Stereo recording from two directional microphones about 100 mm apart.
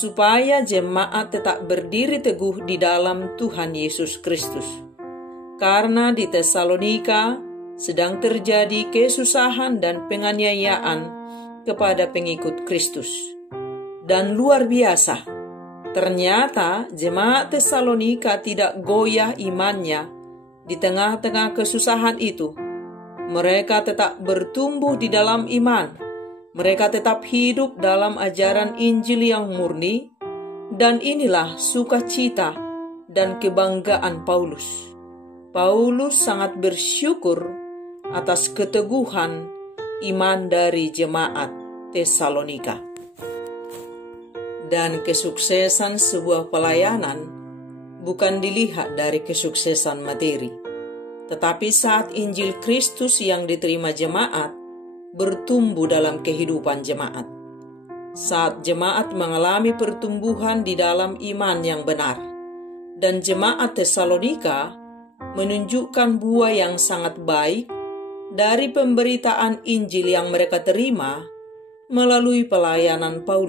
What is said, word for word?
supaya jemaat tetap berdiri teguh di dalam Tuhan Yesus Kristus. Karena di Tesalonika sedang terjadi kesusahan dan penganiayaan kepada pengikut Kristus. Dan luar biasa, ternyata jemaat Tesalonika tidak goyah imannya di tengah-tengah kesusahan itu. Mereka tetap bertumbuh di dalam iman. Mereka tetap hidup dalam ajaran Injil yang murni. Dan inilah sukacita dan kebanggaan Paulus. Paulus sangat bersyukur atas keteguhan iman dari jemaat Tesalonika. Dan kesuksesan sebuah pelayanan bukan dilihat dari kesuksesan materi, tetapi saat Injil Kristus yang diterima jemaat bertumbuh dalam kehidupan jemaat. Saat jemaat mengalami pertumbuhan di dalam iman yang benar, dan jemaat Tesalonika menunjukkan buah yang sangat baik dari pemberitaan Injil yang mereka terima melalui pelayanan Paulus.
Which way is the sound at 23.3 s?
60° left (ahead or behind).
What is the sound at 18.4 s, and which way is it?
Speech, 60° left (ahead or behind).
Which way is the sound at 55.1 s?
50° left (ahead or behind).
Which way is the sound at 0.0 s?
55° left (ahead or behind).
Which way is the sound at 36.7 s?
55° left (ahead or behind).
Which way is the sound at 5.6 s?
60° left (ahead or behind).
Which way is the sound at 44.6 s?
85° left.